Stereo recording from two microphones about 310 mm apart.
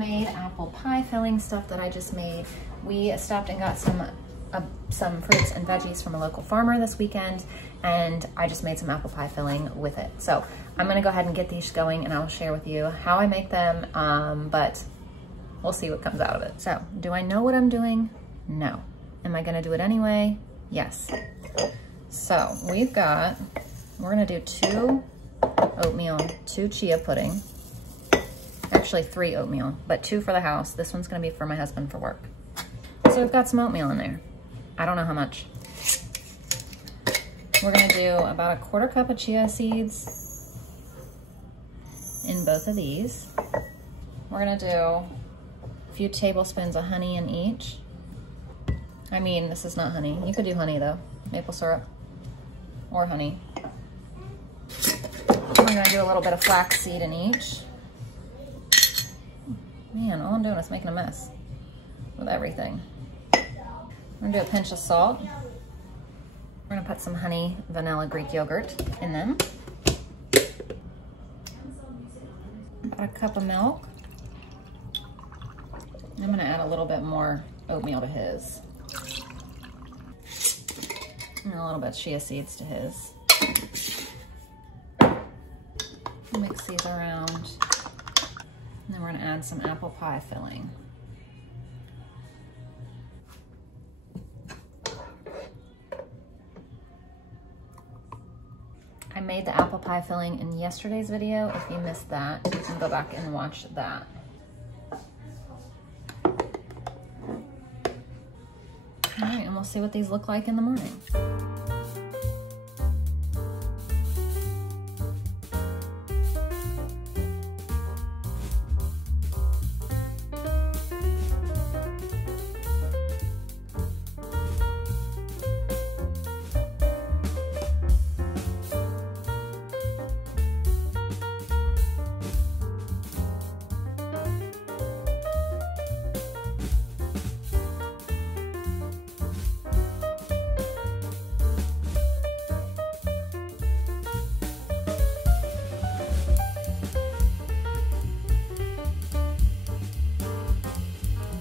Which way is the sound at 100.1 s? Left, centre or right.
Centre.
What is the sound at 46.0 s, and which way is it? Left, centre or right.
Speech, centre.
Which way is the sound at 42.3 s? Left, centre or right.
Centre.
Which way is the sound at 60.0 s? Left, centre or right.
Centre.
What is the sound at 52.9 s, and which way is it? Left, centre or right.
A woman's voice, centre.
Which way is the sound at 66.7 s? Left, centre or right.
Centre.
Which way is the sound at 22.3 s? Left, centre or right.
Centre.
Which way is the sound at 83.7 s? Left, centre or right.
Centre.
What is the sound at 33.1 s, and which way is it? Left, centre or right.
Speech, centre.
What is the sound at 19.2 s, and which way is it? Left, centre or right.
A woman's voice, centre.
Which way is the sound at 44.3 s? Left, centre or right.
Centre.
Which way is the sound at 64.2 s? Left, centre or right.
Centre.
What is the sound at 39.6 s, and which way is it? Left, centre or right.
Speech, centre.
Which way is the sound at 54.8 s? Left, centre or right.
Centre.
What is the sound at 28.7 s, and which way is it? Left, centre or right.
Speech, centre.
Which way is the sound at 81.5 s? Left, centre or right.
Centre.